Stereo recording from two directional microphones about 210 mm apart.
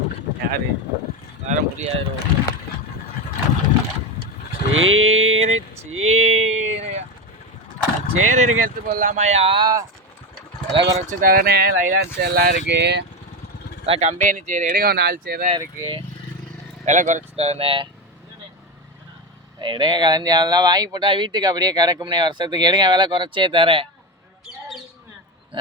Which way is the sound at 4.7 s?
70° right (ahead or behind).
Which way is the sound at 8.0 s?
35° right (ahead or behind).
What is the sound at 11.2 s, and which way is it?
Speech, 45° right (ahead or behind).